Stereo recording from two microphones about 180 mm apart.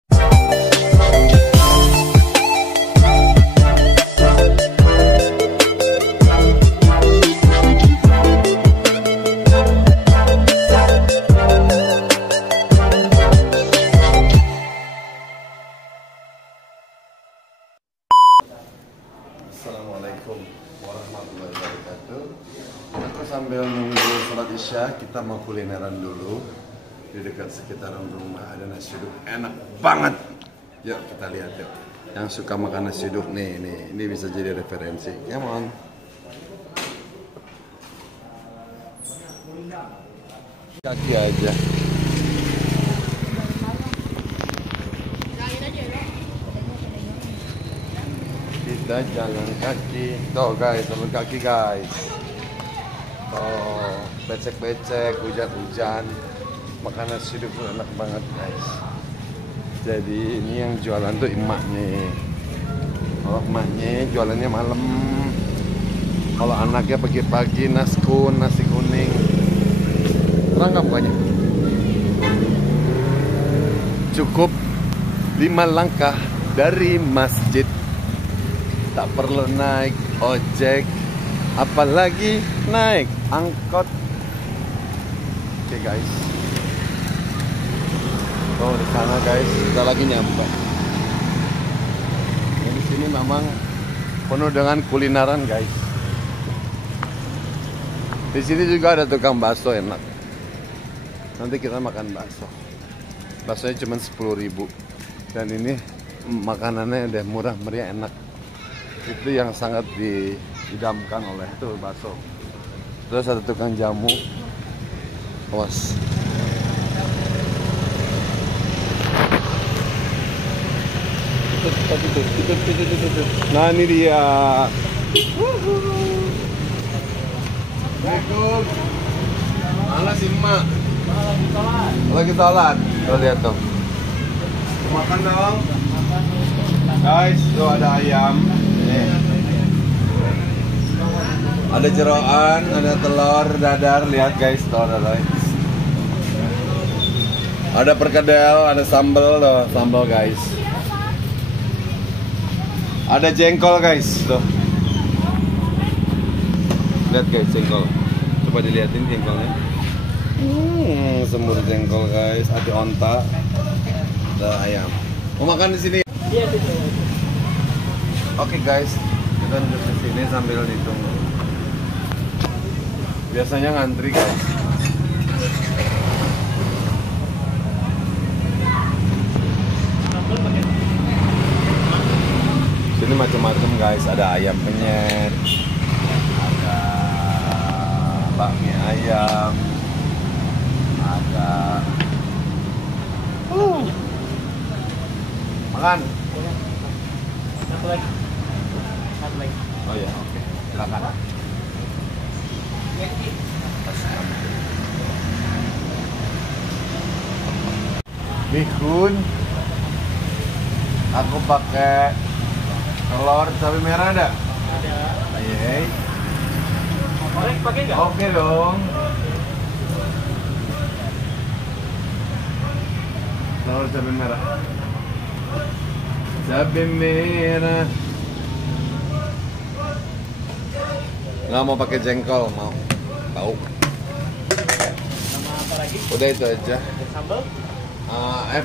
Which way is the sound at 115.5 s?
30° right (ahead or behind).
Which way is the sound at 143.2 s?
20° left (ahead or behind).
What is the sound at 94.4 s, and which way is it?
Speech, centre (ahead or behind).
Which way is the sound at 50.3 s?
5° right (ahead or behind).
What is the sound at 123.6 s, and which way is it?
Speech, 40° right (ahead or behind).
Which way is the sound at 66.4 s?
5° left (ahead or behind).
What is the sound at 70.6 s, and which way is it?
Speech, 20° right (ahead or behind).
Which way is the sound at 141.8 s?
40° left (ahead or behind).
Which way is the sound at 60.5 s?
5° left (ahead or behind).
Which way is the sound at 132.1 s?
30° right (ahead or behind).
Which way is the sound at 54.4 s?
5° right (ahead or behind).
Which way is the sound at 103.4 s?
Centre (ahead or behind).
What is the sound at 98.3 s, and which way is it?
Speech, centre (ahead or behind).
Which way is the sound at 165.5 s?
55° left (ahead or behind).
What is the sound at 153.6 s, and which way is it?
Speech, 20° left (ahead or behind).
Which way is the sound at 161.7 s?
25° left (ahead or behind).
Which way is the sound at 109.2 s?
5° right (ahead or behind).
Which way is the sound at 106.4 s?
10° right (ahead or behind).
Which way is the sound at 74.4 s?
5° right (ahead or behind).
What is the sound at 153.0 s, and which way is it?
Speech, 45° left (ahead or behind).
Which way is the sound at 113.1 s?
15° left (ahead or behind).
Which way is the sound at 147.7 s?
55° left (ahead or behind).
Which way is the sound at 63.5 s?
Centre (ahead or behind).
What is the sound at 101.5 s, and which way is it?
Speech, centre (ahead or behind).